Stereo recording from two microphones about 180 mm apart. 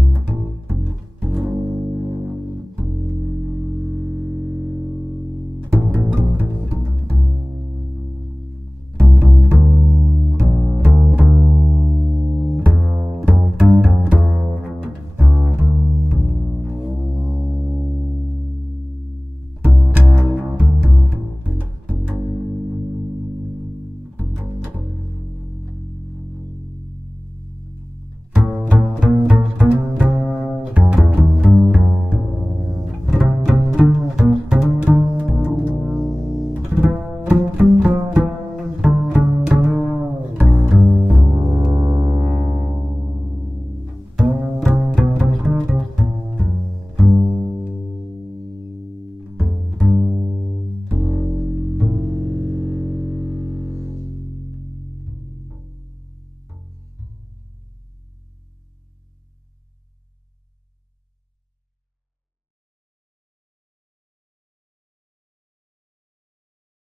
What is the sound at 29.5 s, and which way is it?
Cello, 10° right (ahead or behind).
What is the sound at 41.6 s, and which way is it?
Music, 10° right (ahead or behind).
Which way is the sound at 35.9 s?
20° right (ahead or behind).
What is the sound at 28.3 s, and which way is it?
Bowed string instrument, 10° right (ahead or behind).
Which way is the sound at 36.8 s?
5° right (ahead or behind).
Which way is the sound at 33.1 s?
Centre (ahead or behind).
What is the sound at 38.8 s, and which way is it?
Music, 5° right (ahead or behind).